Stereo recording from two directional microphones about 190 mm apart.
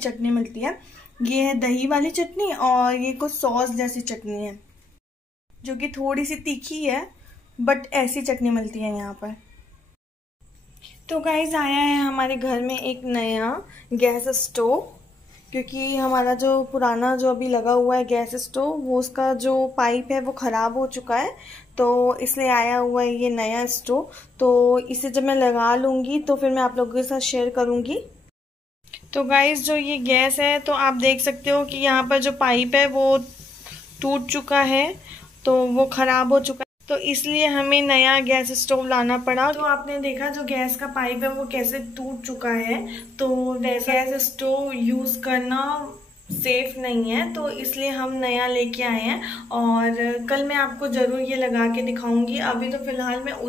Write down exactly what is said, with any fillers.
चटनी मिलती है। ये है दही वाली चटनी और ये कुछ सॉस जैसी चटनी है जो कि थोड़ी सी तीखी है, बट ऐसी चटनी मिलती है यहाँ पर। तो गाइस आया है हमारे घर में एक नया गैस स्टोव, क्योंकि हमारा जो पुराना जो अभी लगा हुआ है गैस स्टोव वो उसका जो पाइप है वो ख़राब हो चुका है, तो इसलिए आया हुआ है ये नया स्टोव। तो इसे जब मैं लगा लूँगी तो फिर मैं आप लोगों के साथ शेयर करूँगी। तो गाइस जो ये गैस है तो आप देख सकते हो कि यहाँ पर जो पाइप है वो टूट चुका है, तो वो ख़राब हो चुका है, तो इसलिए हमें नया गैस स्टोव लाना पड़ा। तो आपने देखा जो गैस का पाइप है वो कैसे टूट चुका है, तो गैस स्टोव यूज़ करना सेफ नहीं है, तो इसलिए हम नया लेके आए हैं और कल मैं आपको ज़रूर ये लगा के दिखाऊंगी। अभी तो फ़िलहाल मैं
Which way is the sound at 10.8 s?
Centre (ahead or behind).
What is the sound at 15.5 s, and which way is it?
Speech, 15° left (ahead or behind).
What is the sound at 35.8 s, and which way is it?
A woman's voice, 10° right (ahead or behind).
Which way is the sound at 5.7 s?
Centre (ahead or behind).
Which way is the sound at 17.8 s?
5° left (ahead or behind).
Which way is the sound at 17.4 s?
20° left (ahead or behind).